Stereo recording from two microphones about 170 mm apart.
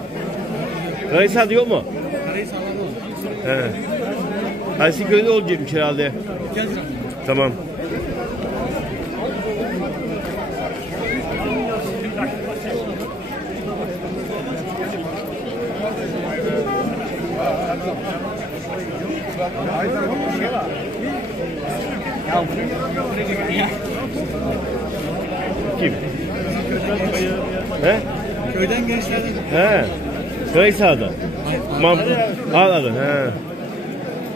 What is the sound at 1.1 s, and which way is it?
A man's voice, 25° right (ahead or behind).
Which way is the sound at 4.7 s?
25° right (ahead or behind).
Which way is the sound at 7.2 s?
20° right (ahead or behind).